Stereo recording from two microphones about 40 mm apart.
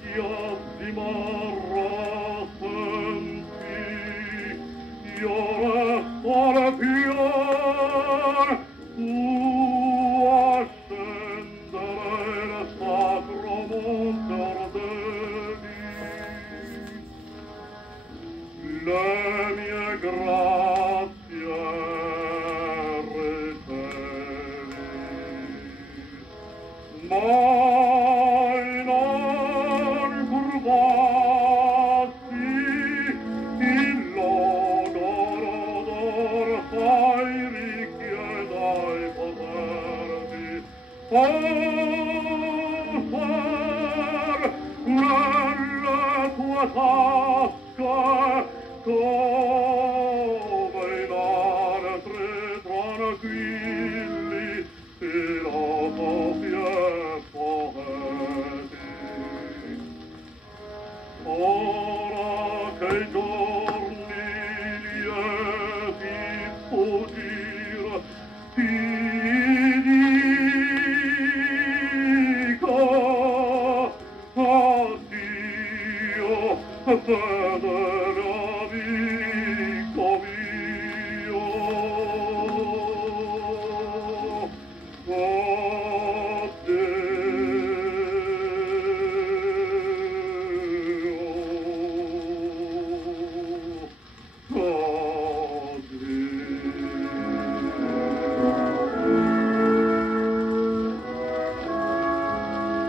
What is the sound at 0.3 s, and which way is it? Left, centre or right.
Music, right.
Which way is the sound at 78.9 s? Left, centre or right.
Right.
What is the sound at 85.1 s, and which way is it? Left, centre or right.
Synthetic singing, right.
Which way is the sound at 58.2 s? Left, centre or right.
Right.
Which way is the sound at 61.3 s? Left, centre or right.
Right.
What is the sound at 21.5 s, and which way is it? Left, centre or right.
Music, right.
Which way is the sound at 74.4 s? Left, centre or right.
Right.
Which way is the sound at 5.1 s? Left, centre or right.
Right.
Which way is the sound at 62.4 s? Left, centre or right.
Right.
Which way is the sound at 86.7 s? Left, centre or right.
Right.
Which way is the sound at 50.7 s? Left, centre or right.
Right.